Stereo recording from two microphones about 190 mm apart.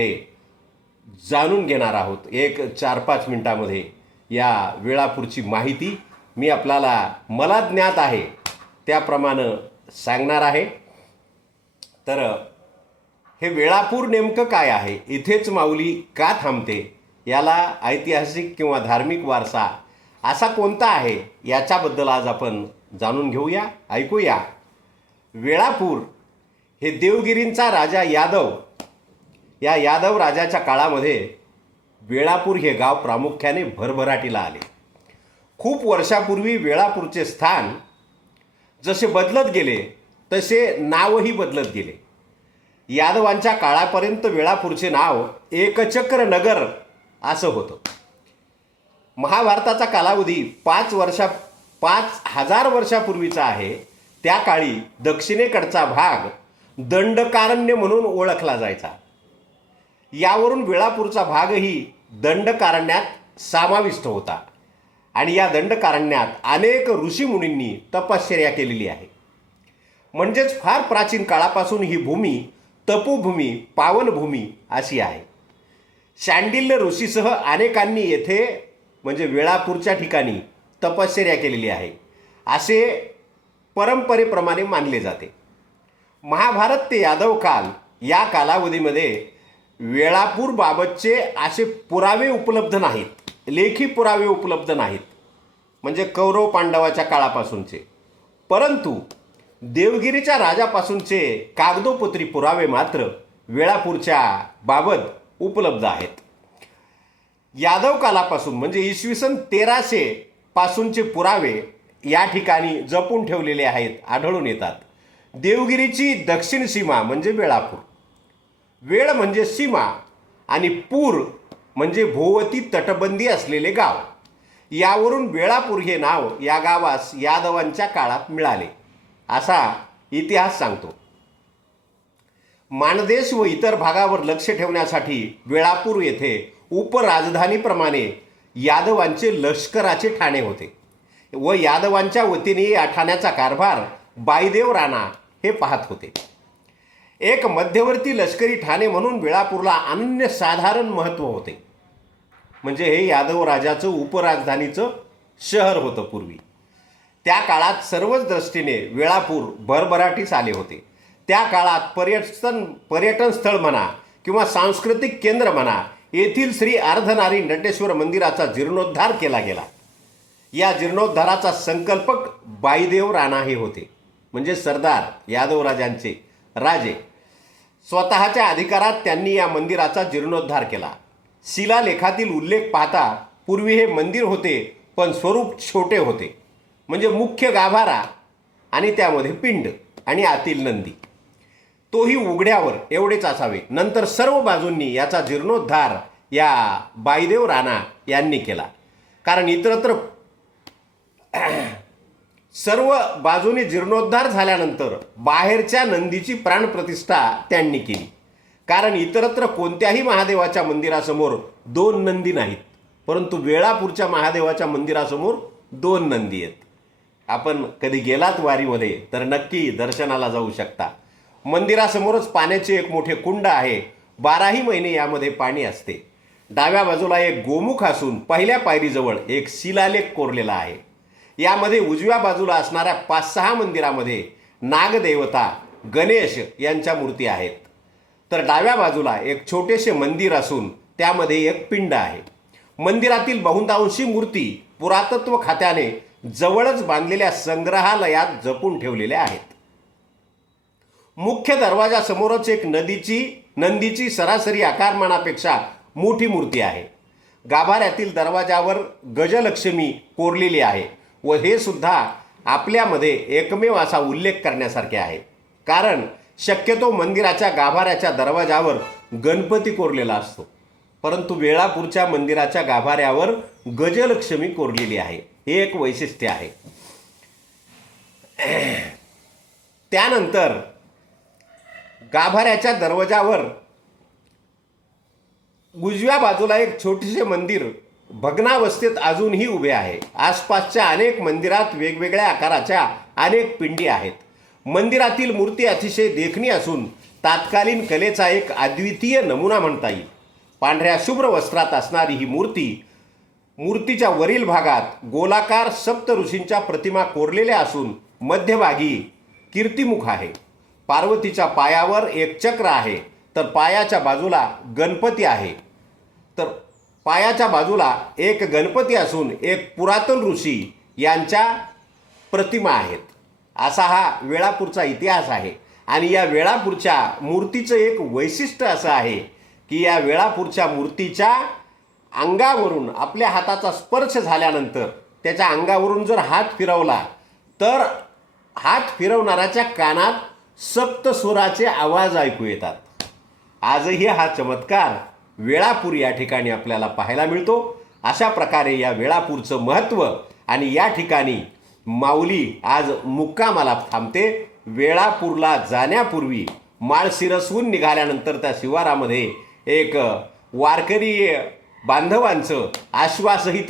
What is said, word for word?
जाणून घेणार आहोत एक चार पाच मिनिटामध्ये या वेळापूरची माहिती मी आपल्याला मला ज्ञात आहे त्याप्रमाणे सांगणार आहे। तर हे वेळापूर नेमकं काय आहे, इथेच माऊली का थांबते, याला ऐतिहासिक किंवा धार्मिक वारसा असा कोणता आहे याच्याबद्दल आज आपण जाणून घेऊया, ऐकूया। वेळापूर हे देवगिरींचा राजा यादव या यादव राजाच्या काळामध्ये वेळापूर हे गाव प्रामुख्याने भरभराटीला आले। खूप वर्षापूर्वी वेळापूरचे स्थान जसे बदलत गेले तसे नावही बदलत गेले। यादवांच्या काळापर्यंत वेळापूरचे नाव एकचक्र नगर असं होतं। महाभारताचा कालावधी पाच वर्षा पाच हजार वर्षापूर्वीचा आहे। त्या काळी दक्षिणेकडचा भाग दंडकारण्य म्हणून ओळखला जायचा। यावरून वेळापूरचा भागही दंडकारण्यात समाविष्ट होता आणि या दंडकारण्यात अनेक ऋषीमुनींनी तपश्चर्या केलेली आहे। म्हणजेच फार प्राचीन काळापासून ही भूमी तपोभूमी पावनभूमी अशी आहे। शांडिल्य ऋषीसह अनेकांनी येथे म्हणजे वेळापूरच्या ठिकाणी तपश्चर्या केलेली आहे असे परंपरेप्रमाणे मानले जाते। महाभारत ते यादव काल या कालावधीमध्ये वेळापूर बाबतचे असे पुरावे उपलब्ध नाहीत, लेखी पुरावे उपलब्ध नाहीत म्हणजे कौरव पांडवाच्या काळापासूनचे, परंतु देवगिरीच्या राजापासूनचे कागदोपत्री पुरावे मात्र वेळापूरच्या बाबत उपलब्ध आहेत। यादव कालापासून म्हणजे इसवी सन तेराशे पासूनचे पुरावे या ठिकाणी जपून ठेवलेले आहेत, आढळून येतात। देवगिरीची दक्षिण सीमा म्हणजे वेळापूर, वेळ म्हणजे सीमा आणि पूर म्हणजे भोवती तटबंदी असलेले गाव। यावरून वेळापूर हे नाव या गावास यादवांच्या काळात मिळाले असा इतिहास सांगतो। मानदेश व इतर भागावर लक्ष ठेवण्यासाठी वेळापूर येथे उपराजधानीप्रमाणे यादवांचे लष्कराचे ठाणे होते व यादवांच्या वतीने या ठाण्याचा कारभार बाईदेव राणा हे पाहत होते। एक मध्यवर्ती लष्करी ठाणे म्हणून वेळापूरला अनन्यसाधारण महत्त्व होते। म्हणजे हे यादव राजाचं उपराजधानीचं शहर होतं पूर्वी। त्या काळात सर्वच दृष्टीने वेळापूर भरभराटीस आले होते। त्या काळात पर्यटन पर्यटन स्थळ म्हणा किंवा सांस्कृतिक केंद्र म्हणा, येथील श्री अर्धनारी नटेश्वर मंदिराचा जीर्णोद्धार केला गेला। या जीर्णोद्धाराचा संकल्पक बाईदेव राणा हे होते, म्हणजे सरदार यादव राजांचे राजे। स्वतःच्या अधिकारात त्यांनी या मंदिराचा जीर्णोद्धार केला। शिलालेखातील उल्लेख पाहता पूर्वी हे मंदिर होते पण स्वरूप छोटे होते, म्हणजे मुख्य गाभारा आणि त्यामध्ये पिंड आणि आतील नंदी। तोही उघड्यावर एवढेच असावे. नंतर सर्व बाजूंनी याचा जीर्णोद्धार या बाईदेव राणा यांनी केला. कारण इतरत्र सर्व बाजूने जीर्णोद्धार झाल्यानंतर बाहेरच्या नंदीची प्राणप्रतिष्ठा त्यांनी केली. कारण इतरत्र कोणत्याही महादेवाच्या मंदिरासमोर दोन नंदी नाहीत, परंतु वेळापूरच्या महादेवाच्या मंदिरासमोर दोन नंदी आहेत. आपण कधी गेलात वारीमध्ये तर नक्की दर्शनाला जाऊ शकता. मंदिरासमोरच पाण्याचे एक मोठे कुंड आहे. बाराही महिने यामध्ये पाणी असते. डाव्या बाजूला एक गोमुख असून पहिल्या पायरीजवळ एक शिलालेख कोरलेला आहे. यामध्ये उजव्या बाजूला असणाऱ्या पाच सहा मंदिरामध्ये नागदेवता गणेश यांच्या मूर्ती आहेत. तर डाव्या बाजूला एक छोटेसे मंदिर असून त्यामध्ये एक पिंड आहे. मंदिरातील बहुतांशी मूर्ती पुरातत्व खात्याने जवळच बांधलेल्या संग्रहालयात जपून ठेवलेल्या आहेत. मुख्य दरवाजासमोरच एक नदीची नंदीची सरासरी आकारमानापेक्षा मोठी मूर्ती आहे. गाभाऱ्यातील दरवाजावर गजलक्ष्मी कोरलेली आहे व हे सुद्धा आपल्यामध्ये एकमेव असा उल्लेख करण्यासारखे आहे. कारण शक्यतो मंदिराच्या गाभाऱ्याच्या दरवाजावर गणपती कोरलेला असतो, परंतु वेळापूरच्या मंदिराच्या गाभाऱ्यावर गजलक्ष्मी कोरलेली आहे. हे एक वैशिष्ट्य आहे. त्यानंतर गाभाऱ्याच्या दरवाजावर उजव्या बाजूला एक छोटेसे मंदिर भग्नावस्थेत अजूनही उभे आहे. आसपासच्या अनेक मंदिरात वेगवेगळ्या आकाराच्या अनेक पिंडी आहेत. मंदिरातील मूर्ती अतिशय देखणी असून तात्कालीन कलेचा एक अद्वितीय नमुना म्हणता येईल. पांढऱ्या शुभ्र वस्त्रात असणारी ही मूर्ती मूर्तीच्या वरील भागात गोलाकार सप्त ऋषींच्या प्रतिमा कोरलेल्या असून मध्यभागी कीर्तिमुख आहे. पार्वतीच्या पायावर एक चक्र आहे, तर पायाच्या बाजूला गणपती आहे. तर पायाच्या बाजूला एक गणपती असून एक पुरातन ऋषी यांच्या प्रतिमा आहेत. असा हा वेळापूरचा इतिहास आहे. आणि या वेळापूरच्या मूर्तीचं एक वैशिष्ट्य असं आहे की या वेळापूरच्या मूर्तीच्या अंगावरून आपल्या हाताचा स्पर्श झाल्यानंतर त्याच्या अंगावरून जर हात फिरवला तर हात फिरवणाऱ्याच्या कानात सप्तस्वराचे आवाज ऐकू येतात. आजही हा चमत्कार वेळापूर या ठिकाणी आपल्याला पाहायला मिळतो. अशा प्रकारे या वेळापूरचं महत्त्व आणि या ठिकाणी माऊली आज मुक्कामाला थांबते. वेळापूरला जाण्यापूर्वी माळशिरसहून निघाल्यानंतर त्या शिवारामध्ये एक वारकरी बांधवांचं आश्वासहित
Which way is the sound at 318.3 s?
Centre (ahead or behind).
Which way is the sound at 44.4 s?
15° left (ahead or behind).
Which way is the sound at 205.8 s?
Centre (ahead or behind).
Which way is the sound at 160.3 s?
10° left (ahead or behind).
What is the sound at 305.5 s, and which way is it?
Speech, centre (ahead or behind).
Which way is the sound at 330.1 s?
15° left (ahead or behind).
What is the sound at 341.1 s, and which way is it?
Speech, 10° left (ahead or behind).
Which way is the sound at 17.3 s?
15° left (ahead or behind).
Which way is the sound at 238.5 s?
Centre (ahead or behind).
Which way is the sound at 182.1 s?
Centre (ahead or behind).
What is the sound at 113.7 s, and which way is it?
A man's voice, centre (ahead or behind).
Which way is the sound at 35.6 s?
Centre (ahead or behind).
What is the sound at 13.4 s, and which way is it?
Speech, 5° left (ahead or behind).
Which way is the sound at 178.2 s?
Centre (ahead or behind).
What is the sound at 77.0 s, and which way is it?
Speech, centre (ahead or behind).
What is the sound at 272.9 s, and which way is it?
A man's voice, 5° left (ahead or behind).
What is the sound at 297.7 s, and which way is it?
Speech, centre (ahead or behind).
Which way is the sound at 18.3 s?
5° left (ahead or behind).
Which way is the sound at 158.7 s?
15° left (ahead or behind).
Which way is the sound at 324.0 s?
Centre (ahead or behind).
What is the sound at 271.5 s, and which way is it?
A man's voice, centre (ahead or behind).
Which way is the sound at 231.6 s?
Centre (ahead or behind).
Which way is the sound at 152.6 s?
5° left (ahead or behind).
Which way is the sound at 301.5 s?
15° left (ahead or behind).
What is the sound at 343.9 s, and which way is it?
Speech, 10° left (ahead or behind).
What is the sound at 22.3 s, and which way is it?
Speech, 5° left (ahead or behind).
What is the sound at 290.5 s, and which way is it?
Speech, 15° left (ahead or behind).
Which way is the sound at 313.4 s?
5° left (ahead or behind).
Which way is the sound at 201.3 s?
Centre (ahead or behind).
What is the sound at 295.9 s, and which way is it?
Speech, centre (ahead or behind).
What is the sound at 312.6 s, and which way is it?
Speech, 15° left (ahead or behind).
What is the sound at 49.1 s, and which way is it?
A man's voice, centre (ahead or behind).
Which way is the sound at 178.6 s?
15° left (ahead or behind).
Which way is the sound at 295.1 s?
Centre (ahead or behind).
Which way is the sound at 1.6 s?
5° left (ahead or behind).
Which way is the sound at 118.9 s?
Centre (ahead or behind).